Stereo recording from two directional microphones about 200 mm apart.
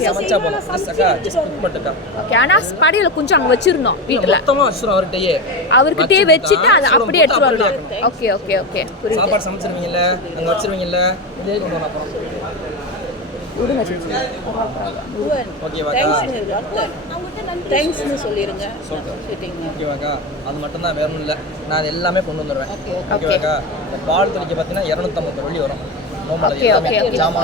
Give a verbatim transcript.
சமைச்சா போலாம் அக்கா ஜஸ்ட் குக் மட்டும்க்கா. ஓகே. ஆனா ஸ்படியில கொஞ்சம் அங்க வச்சிரணும் வீட்ல. மொத்தமா வச்சிரோம் அவர்ட்டயே. அவர்கிட்டயே வெச்சிட்டு அது அப்படியே எடுத்து வரணும். Okay okay okay. புரியுது. சாப்பாடு சமைச்சிருவீங்கல அங்க வச்சிருவீங்கல இதே கொண்டு வரணும் அப்புறம். உடுங்க சேச்சி. ஓகேவா? தேங்க்ஸ் னு சொல்லிருங்க. ஓகேவாக்கா? அது மட்டும் தான் வேற ஒண்ணும் இல்ல. நான் எல்லாமே கொண்டு வந்துறேன். ஓகேவாக்கா? இந்த பால் துணிக்கு பாத்தீங்கன்னா இருநூற்று ஐம்பது வெள்ளி வரும். Okay okay.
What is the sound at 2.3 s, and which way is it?
A woman's voice, 65° left (ahead or behind).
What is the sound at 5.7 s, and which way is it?
A woman's voice, 65° left (ahead or behind).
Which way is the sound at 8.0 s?
50° left (ahead or behind).